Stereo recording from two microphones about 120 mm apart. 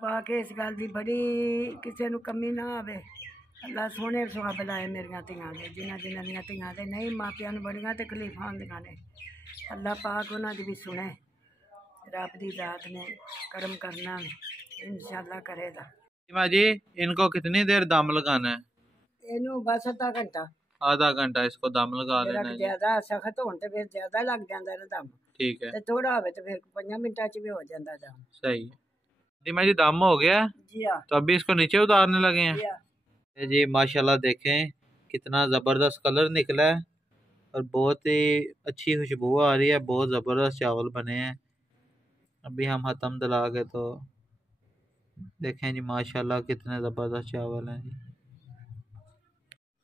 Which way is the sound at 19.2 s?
20° left (ahead or behind).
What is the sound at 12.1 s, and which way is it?
Speech, 15° left (ahead or behind).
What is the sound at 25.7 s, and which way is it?
Speech, 10° left (ahead or behind).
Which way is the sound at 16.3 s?
Centre (ahead or behind).